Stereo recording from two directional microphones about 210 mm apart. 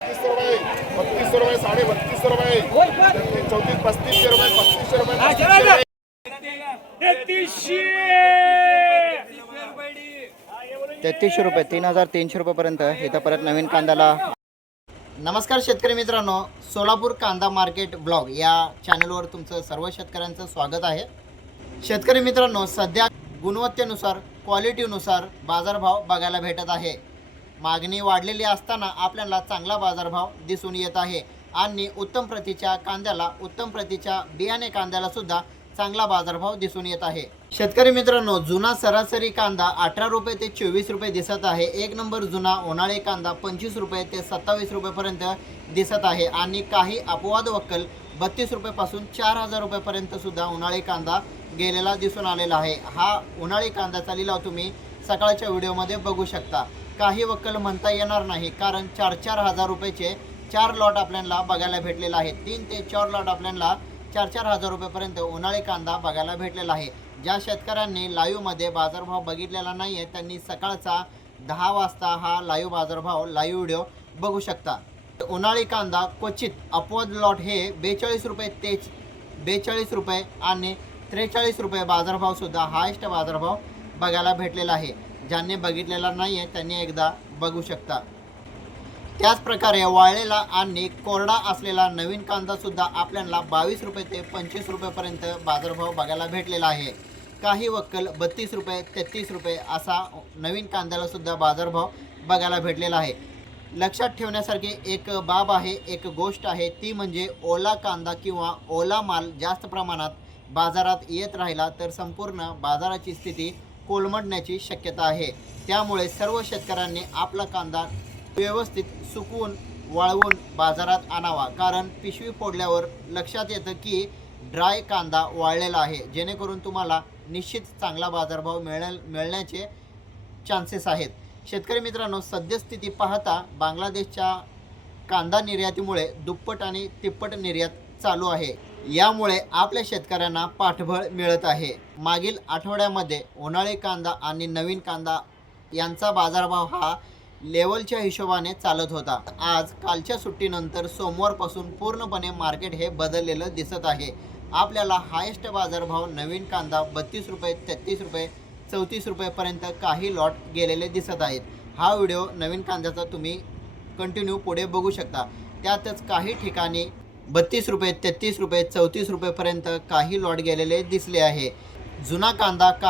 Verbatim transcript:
बत्तीसशे रुपये, साढ़े बत्तीसशे रुपये, चौतीस पस्तीसशे रुपये, पस्तीसशे रुपये, तेहतीसशे रुपये, तीन हजार तीनशे रुपयेपर्यंत इथं परत नवीन कांद्याला. नमस्कार शेतकरी मित्रांनो, सोलापूर कांदा मार्केट ब्लॉग या चॅनलवर तुमचं सर्व शेतकऱ्यांचं स्वागत आहे. शेतकरी मित्रांनो, सध्या गुणवत्तेनुसार क्वालिटीनुसार बाजारभाव बघायला भेटत आहे. मागणी वाढलेली असताना आपल्याला चांगला बाजारभाव दिसून येत आहे आणि उत्तम प्रतीच्या कांद्याला उत्तम प्रतीच्या बियाणे कांद्याला सुद्धा चांगला बाजारभाव दिसून येत आहे. शेतकरी मित्रांनो, जुना सरासरी कांदा अठरा रुपये ते चोवीस रुपये दिसत आहे. एक नंबर जुना उन्हाळी कांदा पंचवीस रुपये ते सत्तावीस रुपयेपर्यंत दिसत आहे आणि काही अपवाद वक्कल बत्तीस रुपयेपासून चार हजार रुपयेपर्यंत सुद्धा उन्हाळी कांदा गेलेला दिसून आलेला आहे. हा उन्हाळी कांद्याचा लिलाव तुम्ही सकाळच्या व्हिडिओमध्ये बघू शकता. काही वक्कल म्हणता येणार नाही, कारण चार चार हजार रुपयाचे चार लॉट आपल्याला बघायला भेटलेला आहे. तीन ते चार लॉट आपल्याला चार चार हजार रुपयेपर्यंत उन्हाळी कांदा बघायला भेटलेला आहे. ज्या शेतकऱ्यांनी लाईव्हमध्ये बाजारभाव बघितलेला नाही आहे त्यांनी सकाळचा दहा वाजता हा लाईव्ह बाजारभाव लाईव्ह व्हिडिओ बघू शकता. उन्हाळी कांदा क्वचित अपवाद लॉट हे बेचाळीस रुपये ते बेचाळीस रुपये आणि त्रेचाळीस रुपये बाजारभावसुद्धा हायस्ट बाजारभाव बघायला भेटलेला आहे. ज्यांनी बघितलेला नाही आहे त्यांनी एकदा बघू शकता. त्याचप्रकारे वाळलेला आणि कोरडा असलेला नवीन कांदासुद्धा आपल्याला बावीस रुपये ते पंचवीस रुपयेपर्यंत बाजारभाव बघायला भेटलेला आहे. काही वक्कल बत्तीस रुपये तेहतीस रुपये असा नवीन कांद्यालासुद्धा बाजारभाव बघायला भेटलेला आहे. लक्षात ठेवण्यासारखी एक बाब आहे, एक गोष्ट आहे, ती म्हणजे ओला कांदा किंवा ओला माल जास्त प्रमाणात बाजारात येत राहिला तर संपूर्ण बाजाराची स्थिती कोलमडण्याची शक्यता आहे. त्यामुळे सर्व शेतकऱ्यांनी आपला कांदा व्यवस्थित सुकवून वाळवून बाजारात आणावा, कारण पिशवी फोडल्यावर लक्षात येतं की ड्राय कांदा वाळलेला आहे, जेणेकरून तुम्हाला निश्चित चांगला बाजारभाव मिळण्या मिळण्याचे चान्सेस आहेत. शेतकरी मित्रांनो, सद्यस्थिती पाहता बांगलादेशच्या कांदा निर्यातीमुळे दुप्पट आणि तिप्पट निर्यात चालू आहे. यामुळे आपल्या शेतकऱ्यांना पाठबळ मिळत आहे. मागील आठवड्यामध्ये उन्हाळी कांदा आणि नवीन कांदा यांचा बाजारभाव हा लेवलच्या हिशोबाने चालत होता. आज कालच्या सुट्टीनंतर सोमवारपासून पूर्णपणे मार्केट हे बदललेलं दिसत आहे. आपल्याला हायेस्ट बाजारभाव नवीन कांदा बत्तीस रुपये तेहतीस रुपये चौतीस रुपयेपर्यंत काही लॉट गेलेले दिसत आहेत. हा व्हिडिओ नवीन कांद्याचा तुम्ही कंटिन्यू पुढे बघू शकता. त्यातच काही ठिकाणी बत्तीस रुपये तेहतीस रुपये चौतीस रुपयेपर्यंत काही लॉट गेलेले दिसले आहे. जुना कांदा का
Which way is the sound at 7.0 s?
15° right (ahead or behind).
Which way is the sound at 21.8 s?
Centre (ahead or behind).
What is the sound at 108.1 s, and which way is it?
Speech, centre (ahead or behind).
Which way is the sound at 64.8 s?
5° left (ahead or behind).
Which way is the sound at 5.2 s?
25° left (ahead or behind).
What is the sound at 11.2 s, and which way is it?
Speech, 25° right (ahead or behind).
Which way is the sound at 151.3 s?
Centre (ahead or behind).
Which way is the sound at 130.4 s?
5° left (ahead or behind).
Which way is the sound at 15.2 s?
5° left (ahead or behind).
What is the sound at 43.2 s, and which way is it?
Speech, 5° left (ahead or behind).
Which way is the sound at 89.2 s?
Centre (ahead or behind).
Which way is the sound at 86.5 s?
Centre (ahead or behind).